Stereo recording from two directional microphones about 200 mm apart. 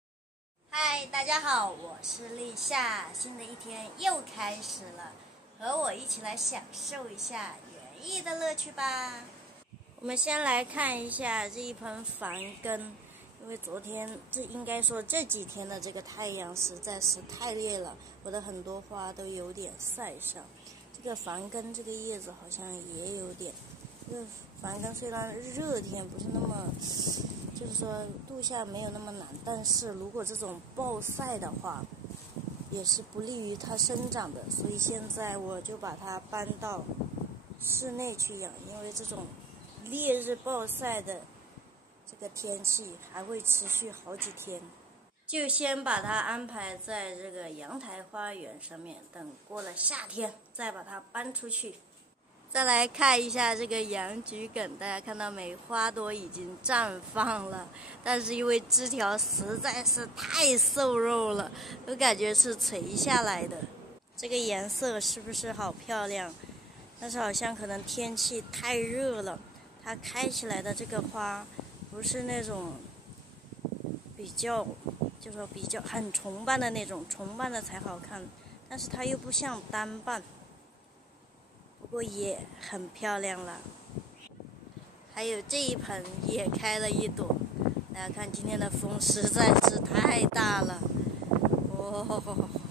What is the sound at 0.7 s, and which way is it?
A woman's voice, 5° right (ahead or behind).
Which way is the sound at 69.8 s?
Centre (ahead or behind).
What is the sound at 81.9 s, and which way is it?
Speech, centre (ahead or behind).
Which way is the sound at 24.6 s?
15° right (ahead or behind).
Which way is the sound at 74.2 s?
Centre (ahead or behind).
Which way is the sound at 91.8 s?
Centre (ahead or behind).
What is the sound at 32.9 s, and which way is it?
A woman's voice, 20° right (ahead or behind).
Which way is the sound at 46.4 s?
5° right (ahead or behind).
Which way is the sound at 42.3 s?
15° right (ahead or behind).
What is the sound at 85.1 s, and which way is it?
Speech, centre (ahead or behind).